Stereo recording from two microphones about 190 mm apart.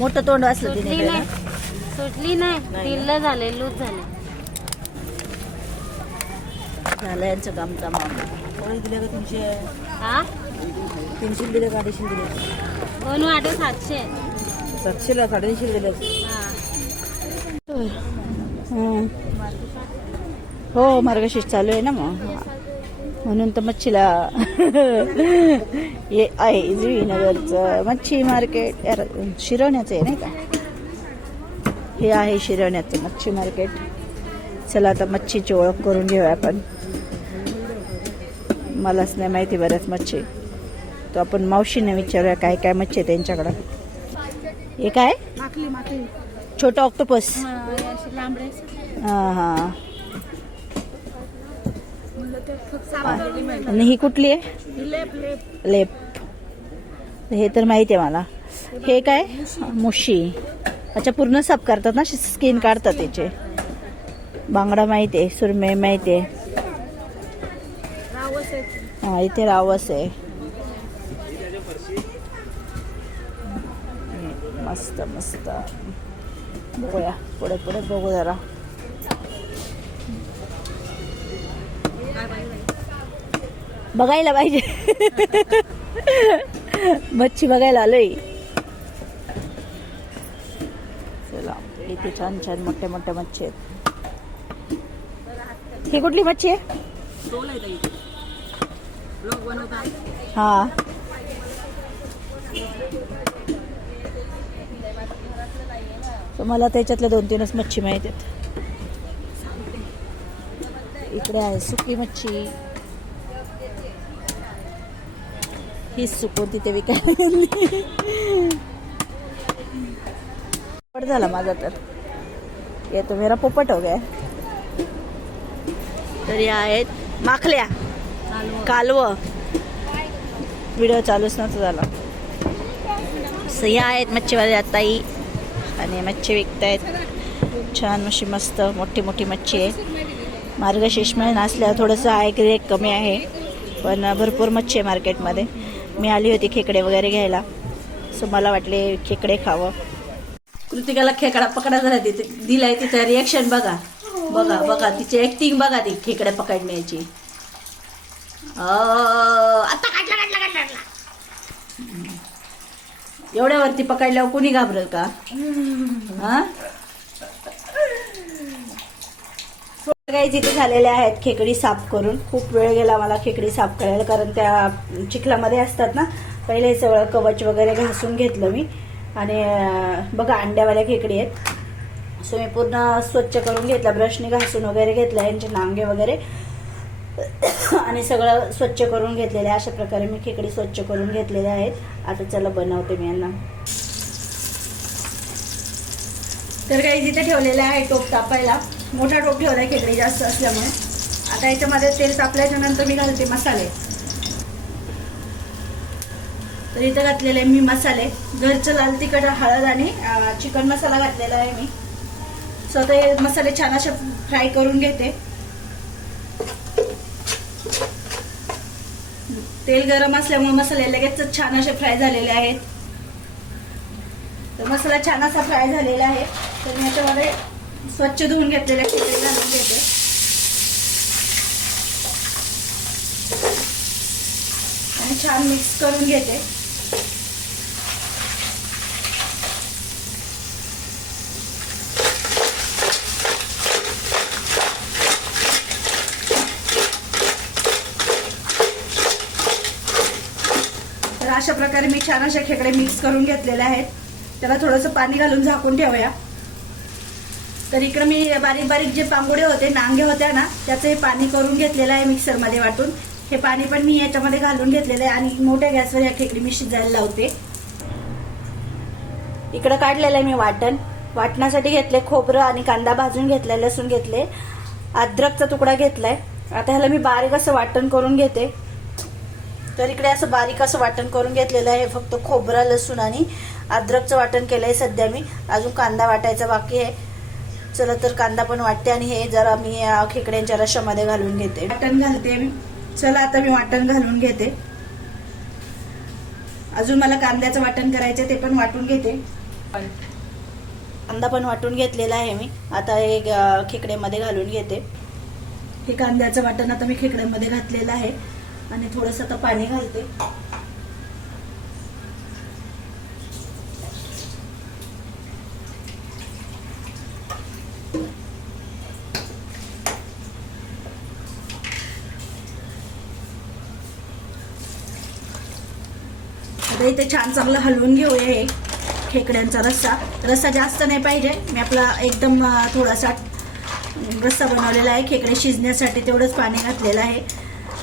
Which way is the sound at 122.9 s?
15° left (ahead or behind).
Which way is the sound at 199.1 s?
60° right (ahead or behind).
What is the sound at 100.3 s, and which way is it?
Speech, centre (ahead or behind).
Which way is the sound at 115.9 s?
30° left (ahead or behind).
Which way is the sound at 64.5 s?
5° right (ahead or behind).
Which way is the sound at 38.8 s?
5° left (ahead or behind).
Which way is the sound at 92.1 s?
10° left (ahead or behind).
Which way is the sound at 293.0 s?
65° right (ahead or behind).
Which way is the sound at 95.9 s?
10° left (ahead or behind).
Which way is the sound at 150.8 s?
Centre (ahead or behind).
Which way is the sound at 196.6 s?
60° right (ahead or behind).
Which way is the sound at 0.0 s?
Centre (ahead or behind).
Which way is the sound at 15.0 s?
45° left (ahead or behind).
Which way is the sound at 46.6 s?
Centre (ahead or behind).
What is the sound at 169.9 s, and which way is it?
A woman's voice, centre (ahead or behind).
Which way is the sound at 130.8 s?
5° left (ahead or behind).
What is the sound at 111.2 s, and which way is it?
A woman's voice, 15° left (ahead or behind).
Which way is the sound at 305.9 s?
60° right (ahead or behind).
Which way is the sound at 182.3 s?
Centre (ahead or behind).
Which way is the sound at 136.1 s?
Centre (ahead or behind).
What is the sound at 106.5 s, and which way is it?
A woman's voice, 10° left (ahead or behind).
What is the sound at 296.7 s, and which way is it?
A woman's voice, 65° right (ahead or behind).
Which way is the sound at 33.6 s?
15° left (ahead or behind).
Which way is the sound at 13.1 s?
Centre (ahead or behind).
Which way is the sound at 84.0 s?
Centre (ahead or behind).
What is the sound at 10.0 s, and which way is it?
Speech, 5° left (ahead or behind).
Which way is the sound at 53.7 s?
10° left (ahead or behind).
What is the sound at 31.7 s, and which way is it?
Speech, centre (ahead or behind).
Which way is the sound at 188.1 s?
Centre (ahead or behind).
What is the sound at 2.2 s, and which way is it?
Speech, 5° left (ahead or behind).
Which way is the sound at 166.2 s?
5° left (ahead or behind).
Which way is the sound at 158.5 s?
5° left (ahead or behind).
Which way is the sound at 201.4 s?
60° right (ahead or behind).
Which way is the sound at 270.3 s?
5° right (ahead or behind).